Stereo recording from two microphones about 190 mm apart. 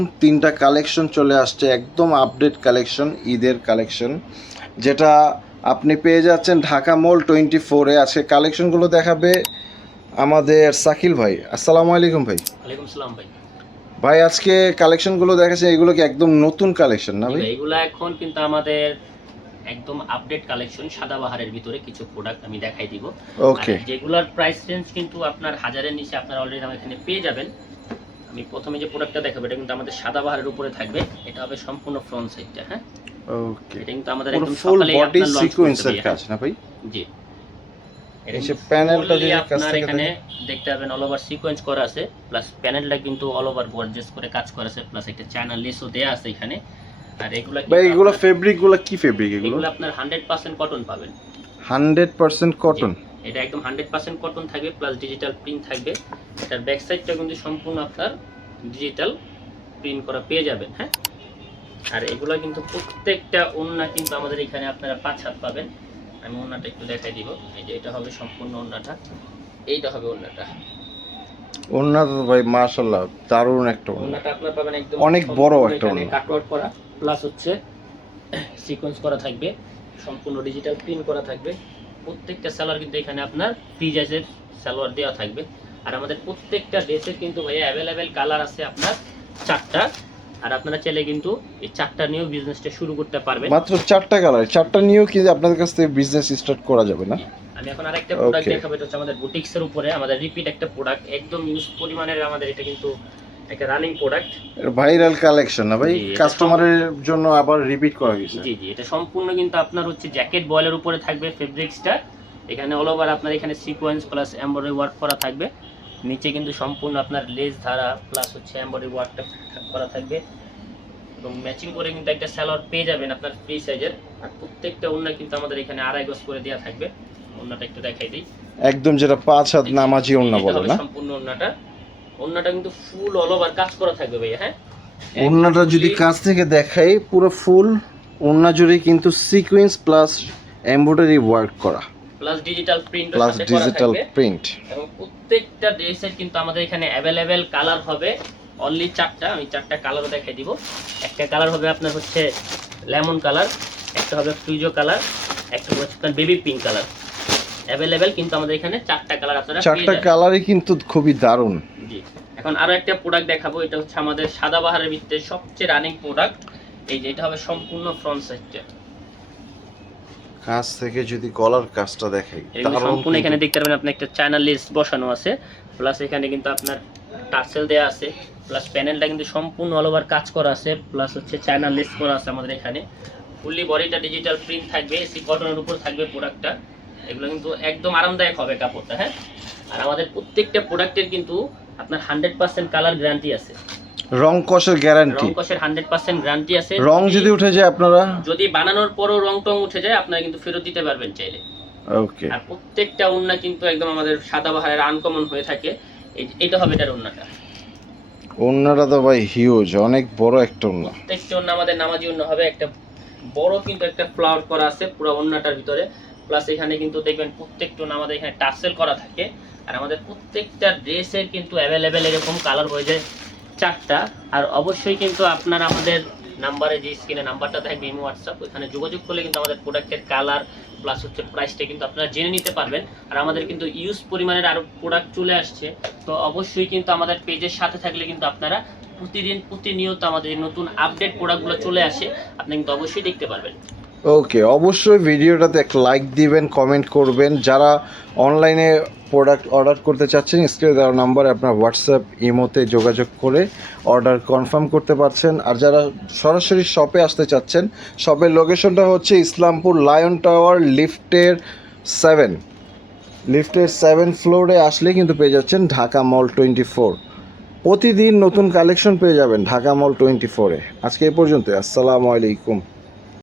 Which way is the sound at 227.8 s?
5° right (ahead or behind).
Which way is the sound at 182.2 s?
10° right (ahead or behind).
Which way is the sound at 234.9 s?
15° right (ahead or behind).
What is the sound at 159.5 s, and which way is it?
Speech, centre (ahead or behind).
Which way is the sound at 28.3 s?
5° right (ahead or behind).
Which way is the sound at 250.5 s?
5° right (ahead or behind).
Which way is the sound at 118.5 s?
25° right (ahead or behind).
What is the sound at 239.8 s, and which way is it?
Speech, 5° left (ahead or behind).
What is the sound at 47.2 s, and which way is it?
A man's voice, 5° right (ahead or behind).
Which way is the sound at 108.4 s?
10° right (ahead or behind).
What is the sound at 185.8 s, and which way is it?
Speech, centre (ahead or behind).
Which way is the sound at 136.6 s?
5° right (ahead or behind).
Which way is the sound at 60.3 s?
5° right (ahead or behind).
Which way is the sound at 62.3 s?
10° right (ahead or behind).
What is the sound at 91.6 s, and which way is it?
Speech, centre (ahead or behind).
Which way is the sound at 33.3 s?
5° right (ahead or behind).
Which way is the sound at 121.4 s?
Centre (ahead or behind).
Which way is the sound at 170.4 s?
Centre (ahead or behind).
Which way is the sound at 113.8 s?
Centre (ahead or behind).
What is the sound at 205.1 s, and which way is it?
Speech, centre (ahead or behind).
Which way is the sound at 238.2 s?
10° left (ahead or behind).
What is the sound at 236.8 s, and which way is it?
Speech, 15° right (ahead or behind).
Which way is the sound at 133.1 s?
5° right (ahead or behind).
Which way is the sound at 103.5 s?
5° right (ahead or behind).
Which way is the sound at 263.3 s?
15° right (ahead or behind).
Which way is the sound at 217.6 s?
Centre (ahead or behind).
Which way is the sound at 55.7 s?
15° left (ahead or behind).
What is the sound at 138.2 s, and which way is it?
Speech, 10° right (ahead or behind).